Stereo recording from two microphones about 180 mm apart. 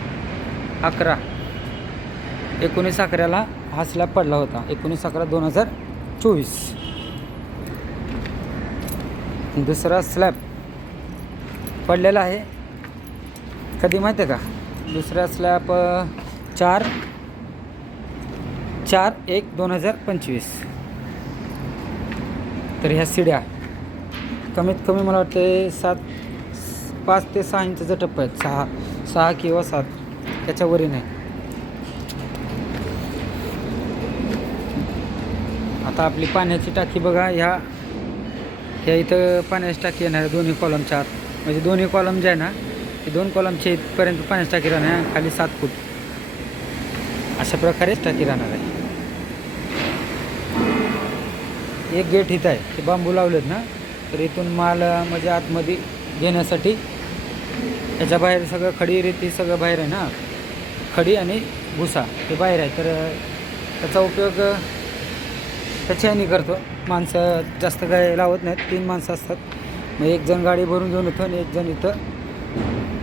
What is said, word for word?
अकरा एकोणीस अकराला हा स्लॅब पडला होता. एकोणीस अकरा दोन हजार चोवीस. दुसरा स्लॅब पडलेला आहे कधी माहिती आहे का? दुसरा स्लॅब चार चार एक दोन हजार पंचवीस. तर ह्या सिड्या कमीत कमी मला वाटते सात पाच ते सहा इंचाचा टप्पा आहेत. सहा सहा किंवा सात त्याच्यावरही नाही. आता आपली पाण्याची टाकी बघा. ह्या ह्या इथं पाण्याची टाकी येणार दोन्ही कॉलमच्या आत. म्हणजे दोन्ही कॉलम जे आहे ना ते दोन कॉलमच्या इथपर्यंत पाण्याची टाकी राहणार आहे. खाली सात फूट अशा प्रकारे टाकी राहणार आहे. एक गेट इथं आहे ते बांबू लावलेत ना, तर इथून माल म्हणजे आतमध्ये घेण्यासाठी त्याच्या बाहेर सगळं खडी रेती सगळं बाहेर आहे ना, खडी आणि भुसा हे बाहेर आहे. तर त्याचा उपयोग त्याच्याने करतो. माणसं जास्त काय लावत नाहीत. तीन माणसं असतात. मग एक जण गाडी भरून घेऊन येतो आणि एक जण इथं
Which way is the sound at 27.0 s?
35° left (ahead or behind).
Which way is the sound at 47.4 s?
Centre (ahead or behind).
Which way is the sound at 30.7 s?
20° left (ahead or behind).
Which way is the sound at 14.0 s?
15° left (ahead or behind).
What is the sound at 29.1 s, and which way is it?
A woman's voice, 30° left (ahead or behind).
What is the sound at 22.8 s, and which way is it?
Speech, 15° left (ahead or behind).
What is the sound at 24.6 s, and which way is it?
Speech, 15° left (ahead or behind).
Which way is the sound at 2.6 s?
5° left (ahead or behind).